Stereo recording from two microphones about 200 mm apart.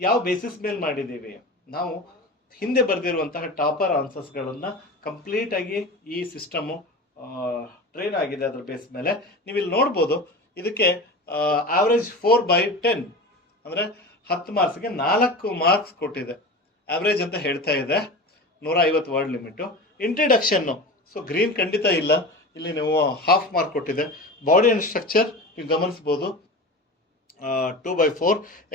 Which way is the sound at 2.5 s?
50° left (ahead or behind).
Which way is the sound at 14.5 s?
50° left (ahead or behind).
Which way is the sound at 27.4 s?
45° left (ahead or behind).